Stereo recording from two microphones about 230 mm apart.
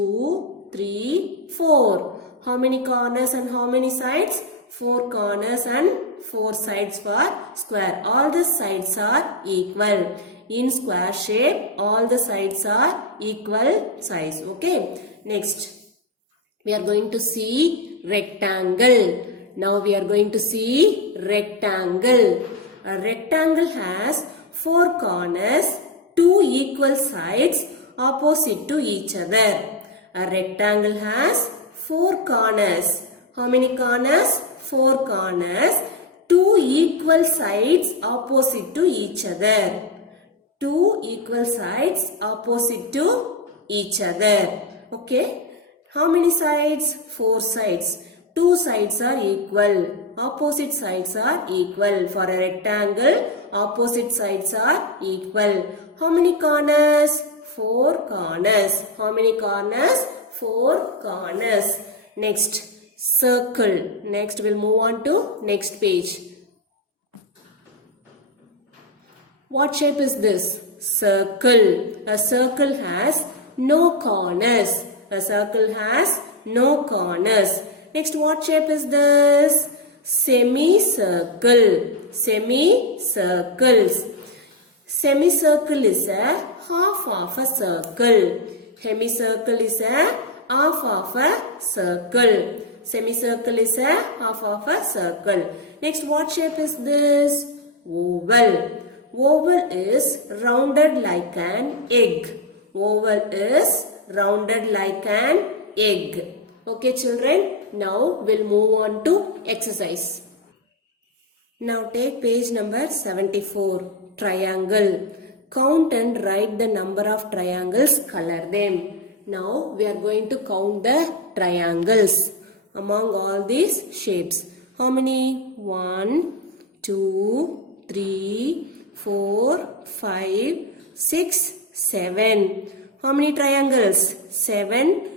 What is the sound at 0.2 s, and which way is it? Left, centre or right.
A woman's voice, right.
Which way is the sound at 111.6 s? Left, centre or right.
Right.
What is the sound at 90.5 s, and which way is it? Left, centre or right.
A woman's voice, right.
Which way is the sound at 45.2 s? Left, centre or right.
Right.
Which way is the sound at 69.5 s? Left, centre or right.
Right.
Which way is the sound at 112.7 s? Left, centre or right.
Right.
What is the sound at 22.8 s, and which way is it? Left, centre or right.
A woman's voice, right.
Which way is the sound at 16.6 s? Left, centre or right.
Right.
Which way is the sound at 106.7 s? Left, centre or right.
Right.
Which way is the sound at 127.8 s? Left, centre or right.
Right.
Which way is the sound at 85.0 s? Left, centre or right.
Right.